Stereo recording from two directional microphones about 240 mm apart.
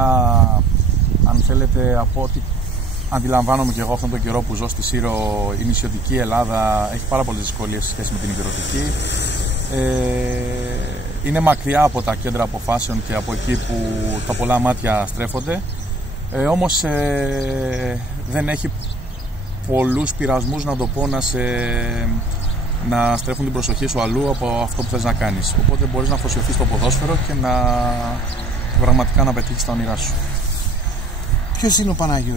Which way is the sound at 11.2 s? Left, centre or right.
Centre.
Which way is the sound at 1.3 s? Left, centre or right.
Centre.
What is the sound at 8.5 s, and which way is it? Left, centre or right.
Speech, left.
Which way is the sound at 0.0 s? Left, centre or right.
Centre.